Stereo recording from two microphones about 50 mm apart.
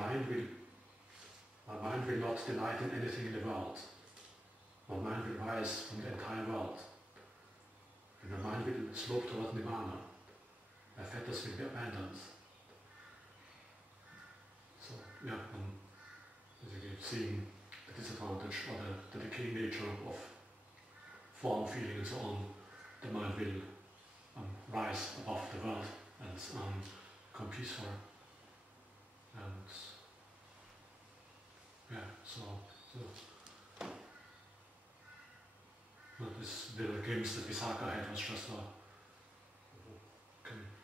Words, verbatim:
mind will, my mind will not delight in anything in the world. My mind will rise from the entire world. And my mind will slope toward Nirvana. My fetters will be abandoned. So, yeah, um, basically seeing the disadvantage or the, the decaying nature of form, feeling and so on, the mind will um, rise above the world and um, become peaceful. And yeah, so, so well, this little glimpse that Visakha had was just a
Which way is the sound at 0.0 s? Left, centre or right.
Centre.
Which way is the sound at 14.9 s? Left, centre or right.
Centre.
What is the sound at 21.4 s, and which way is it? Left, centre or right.
Speech, centre.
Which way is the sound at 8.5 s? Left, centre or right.
Centre.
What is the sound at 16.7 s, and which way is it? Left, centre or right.
Speech, centre.